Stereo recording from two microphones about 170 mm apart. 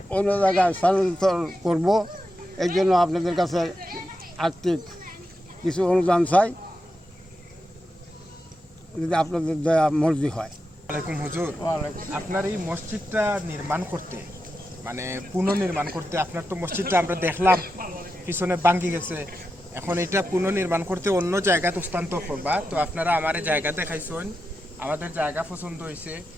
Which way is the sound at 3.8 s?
60° right (ahead or behind).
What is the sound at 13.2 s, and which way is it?
Speech, 10° right (ahead or behind).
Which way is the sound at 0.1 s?
10° left (ahead or behind).